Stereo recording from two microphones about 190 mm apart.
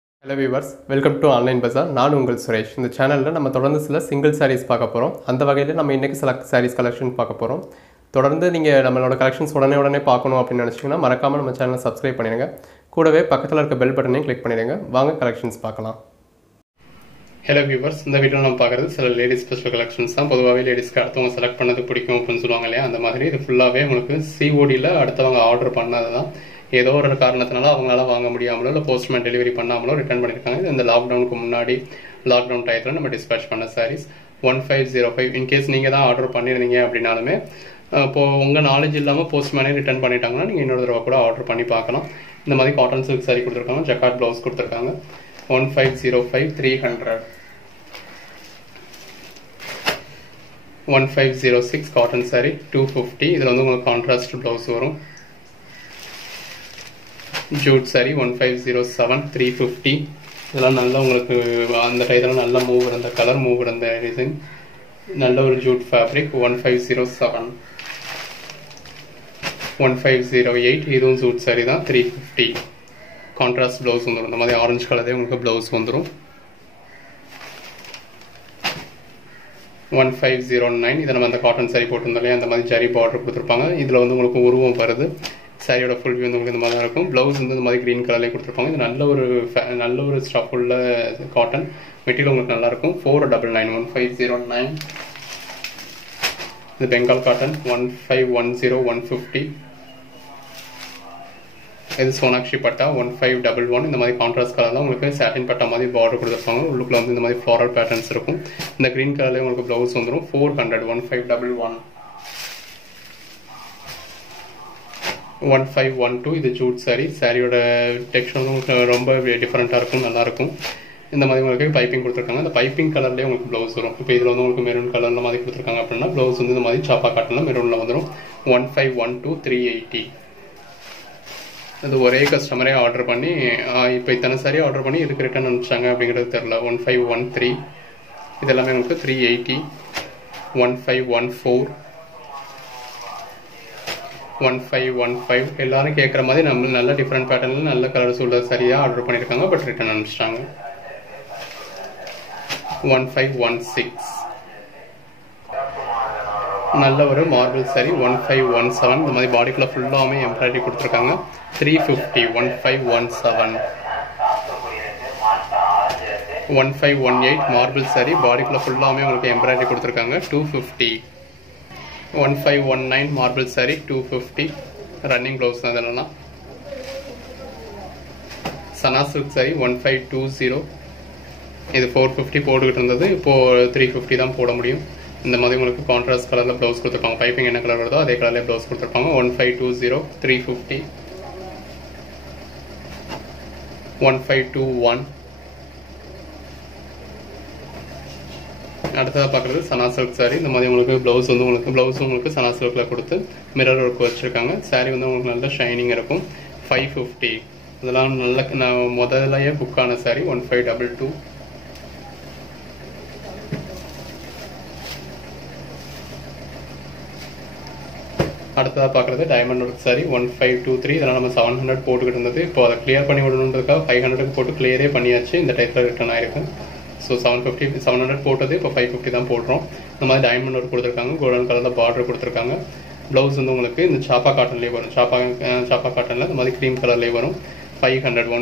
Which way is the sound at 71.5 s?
50° left (ahead or behind).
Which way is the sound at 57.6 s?
55° left (ahead or behind).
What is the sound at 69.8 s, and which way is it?
Speech, 50° left (ahead or behind).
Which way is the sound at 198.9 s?
55° left (ahead or behind).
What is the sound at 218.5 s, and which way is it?
A man's voice, 55° left (ahead or behind).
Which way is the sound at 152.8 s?
55° left (ahead or behind).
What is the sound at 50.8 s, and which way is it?
Speech, 50° left (ahead or behind).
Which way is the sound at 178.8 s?
55° left (ahead or behind).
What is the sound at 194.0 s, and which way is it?
Speech, 55° left (ahead or behind).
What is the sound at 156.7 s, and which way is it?
Speech, 50° left (ahead or behind).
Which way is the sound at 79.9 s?
50° left (ahead or behind).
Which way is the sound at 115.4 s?
50° left (ahead or behind).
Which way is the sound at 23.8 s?
50° left (ahead or behind).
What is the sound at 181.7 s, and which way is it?
Speech, 55° left (ahead or behind).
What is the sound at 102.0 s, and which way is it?
Speech, 55° left (ahead or behind).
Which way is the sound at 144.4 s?
55° left (ahead or behind).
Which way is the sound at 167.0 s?
55° left (ahead or behind).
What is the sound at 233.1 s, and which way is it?
A man's voice, 45° left (ahead or behind).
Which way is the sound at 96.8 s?
50° left (ahead or behind).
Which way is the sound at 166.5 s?
55° left (ahead or behind).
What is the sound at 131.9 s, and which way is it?
Speech, 60° left (ahead or behind).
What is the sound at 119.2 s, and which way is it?
Speech, 50° left (ahead or behind).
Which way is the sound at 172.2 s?
55° left (ahead or behind).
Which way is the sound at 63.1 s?
45° left (ahead or behind).